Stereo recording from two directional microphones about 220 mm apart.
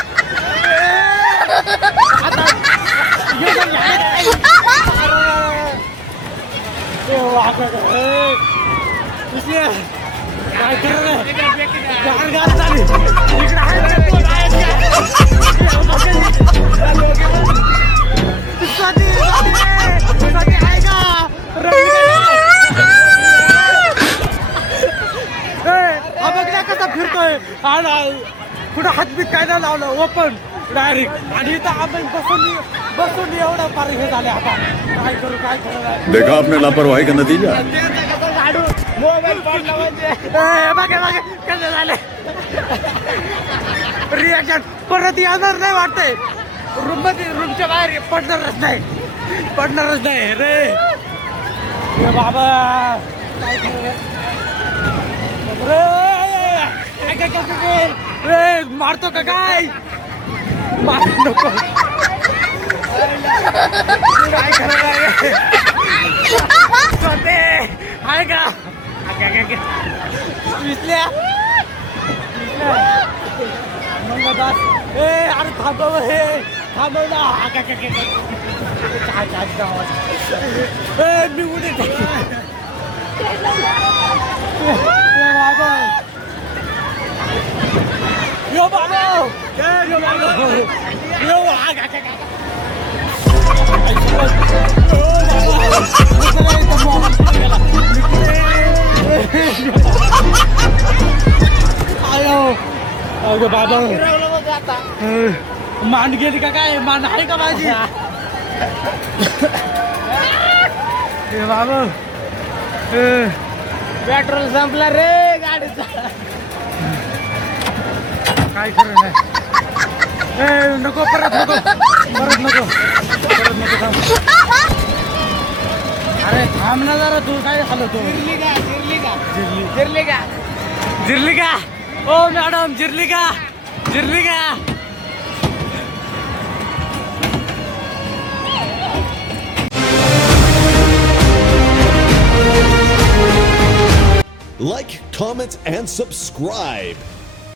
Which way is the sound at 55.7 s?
20° right (ahead or behind).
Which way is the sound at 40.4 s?
15° right (ahead or behind).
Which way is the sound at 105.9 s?
25° right (ahead or behind).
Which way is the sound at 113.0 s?
5° right (ahead or behind).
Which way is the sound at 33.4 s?
15° right (ahead or behind).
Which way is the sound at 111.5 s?
10° right (ahead or behind).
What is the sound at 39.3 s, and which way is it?
Speech, 25° left (ahead or behind).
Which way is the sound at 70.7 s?
Centre (ahead or behind).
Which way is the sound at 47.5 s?
Centre (ahead or behind).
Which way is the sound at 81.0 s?
25° right (ahead or behind).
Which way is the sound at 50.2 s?
50° right (ahead or behind).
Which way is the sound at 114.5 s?
25° left (ahead or behind).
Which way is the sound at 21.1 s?
25° right (ahead or behind).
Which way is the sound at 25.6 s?
10° right (ahead or behind).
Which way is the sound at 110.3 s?
25° left (ahead or behind).